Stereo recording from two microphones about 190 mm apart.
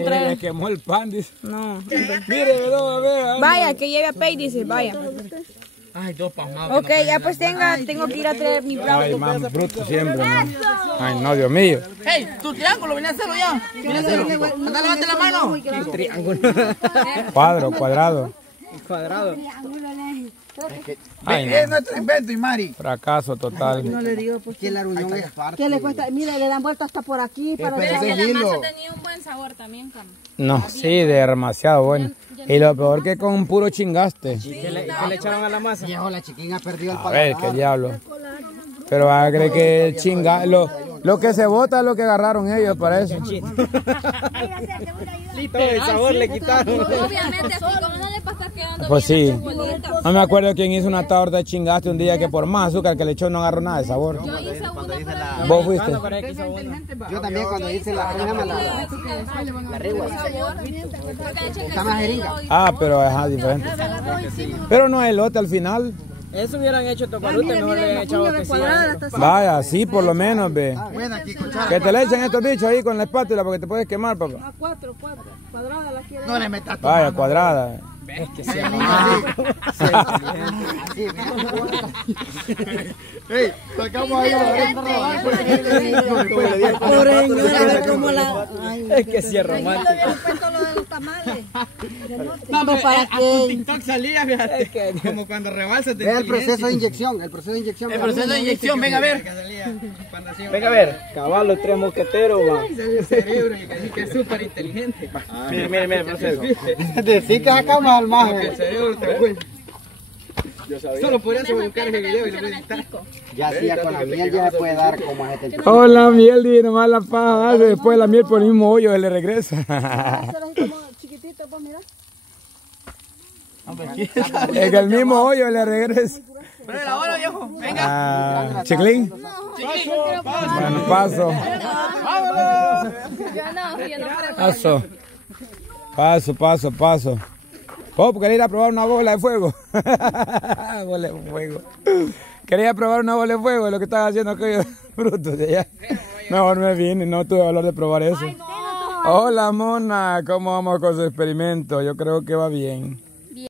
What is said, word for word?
Le quemó el pan, dice. No. Mire, no, a ver. Vaya, que lleve a Pei, dice, vaya. Ay, dos pasmados. Ok, no ya pues tenga, tengo que ir a traer mi bravo. Ay, man, bruto siempre, man. Ay, no, Dios mío. Hey, tu triángulo, viene a hacerlo ya. Viene a hacerlo. Acá levante la mano. El triángulo. Cuadro, cuadrado. Cuadrado. Ay, no. Es nuestro invento, y Mari. Fracaso total. No le digo porque la reunión es parte. ¿Qué le cuesta? Mire, le dan vuelta hasta por aquí. Para pero es que la masa tenía un buen sabor también, Cam. No, sí, demasiado bueno. Y lo peor que con un puro chingaste. ¿Y qué le, qué le echaron a la masa? Viejo, la chiquina perdió el paladar. A ver, qué diablo. Pero va a creer que el chinga... Lo, lo que se bota es lo que agarraron ellos para eso. Todo el sabor le quitaron. Obviamente, así como no le pasa quedando pues sí. No me acuerdo quién hizo una torta de chingaste un día que por más azúcar que le echó no agarró nada de sabor. Yo hice uno la... ¿Vos fuiste? Yo también cuando hice la... La regua. Está más jeringa. Ah, pero es diferente. Pero no es elote al final. Eso hubieran hecho toparute, mejor le hubieran echado quesillo. Vaya, sí, por lo menos, ve. Que te le echen estos bichos ahí con la espátula porque te puedes quemar, papá. A cuatro, cuatro. Cuadrada la quiero. No le metas tu Vaya, cuadrada. Es que se ¡Ey! Sacamos ahí pobre señora, como la... Es que sí es romántico. Lo de los tamales. Vamos para que... TikTok salía, fíjate. Como cuando rebalsas de el proceso de inyección, el proceso de inyección. El proceso de inyección, venga a ver. Venga a ver. Caballo, tres mosqueteros, va. El cerebro, que es súper inteligente. Mire, mire, mire el proceso. Decí que sacamos al maje. El cerebro te fue. Solo podrías buscar ese video y lo voy a editar. Ya sí, ya con la miel ya se puede dar como a este. Con la miel, y nomás la paja, después la miel por el mismo hoyo, él le regresa. Chiquitito, pues mira. Es que el mismo hoyo le regresa. Pero la hora, viejo. Venga. Ah, Chiclín. Paso, paso. Paso. Paso. Paso, paso, paso. Oh, quería ir a probar una bola de fuego. Bola de fuego. Quería probar una bola de fuego, es lo que estaba haciendo aquellos brutos de allá. Mejor me vine, no tuve valor de probar eso. Ay, no. Hola, mona, ¿cómo vamos con su experimento? Yo creo que va bien.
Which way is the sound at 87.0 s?
60° right (ahead or behind).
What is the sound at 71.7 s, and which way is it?
Speech, 15° left (ahead or behind).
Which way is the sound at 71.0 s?
5° right (ahead or behind).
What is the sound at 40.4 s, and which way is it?
A man's voice, 35° left (ahead or behind).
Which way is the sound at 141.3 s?
15° left (ahead or behind).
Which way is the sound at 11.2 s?
10° left (ahead or behind).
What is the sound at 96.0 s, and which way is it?
Speech, 15° left (ahead or behind).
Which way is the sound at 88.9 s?
50° left (ahead or behind).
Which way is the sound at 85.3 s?
65° left (ahead or behind).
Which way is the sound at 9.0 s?
60° left (ahead or behind).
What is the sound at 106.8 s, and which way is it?
Speech, 30° left (ahead or behind).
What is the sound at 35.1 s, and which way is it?
A man's voice, 60° left (ahead or behind).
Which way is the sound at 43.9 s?
55° left (ahead or behind).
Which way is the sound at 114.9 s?
10° left (ahead or behind).